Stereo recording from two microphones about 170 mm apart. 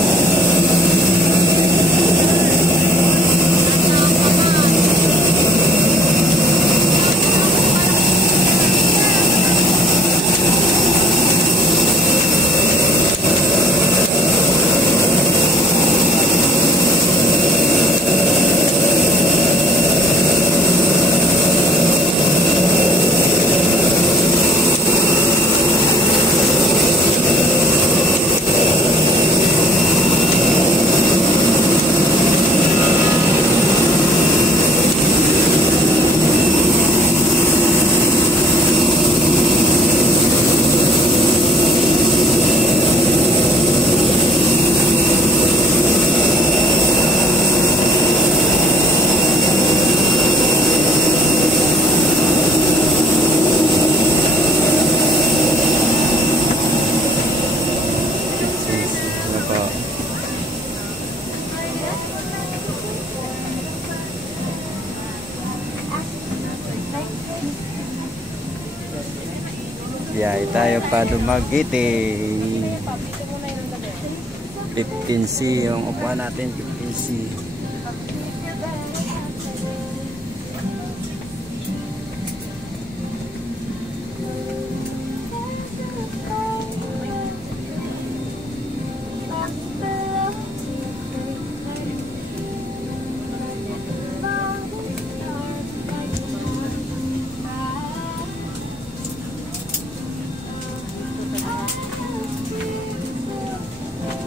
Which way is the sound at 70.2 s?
5° right (ahead or behind).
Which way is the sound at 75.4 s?
20° right (ahead or behind).